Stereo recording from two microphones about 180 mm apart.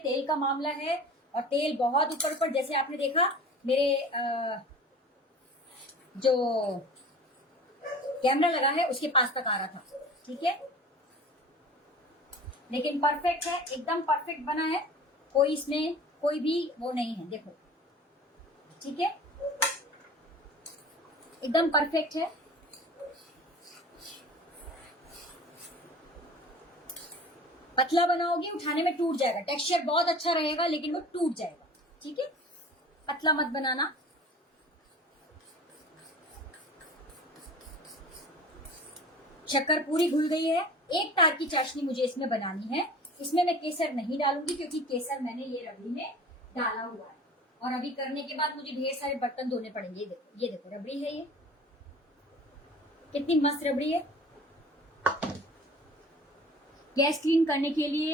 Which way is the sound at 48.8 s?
35° left (ahead or behind).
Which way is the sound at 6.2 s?
25° left (ahead or behind).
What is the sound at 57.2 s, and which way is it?
A woman's voice, 10° left (ahead or behind).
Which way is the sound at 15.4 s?
30° left (ahead or behind).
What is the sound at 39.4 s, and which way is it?
A woman's voice, 25° left (ahead or behind).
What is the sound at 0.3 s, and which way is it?
A woman's voice, 25° left (ahead or behind).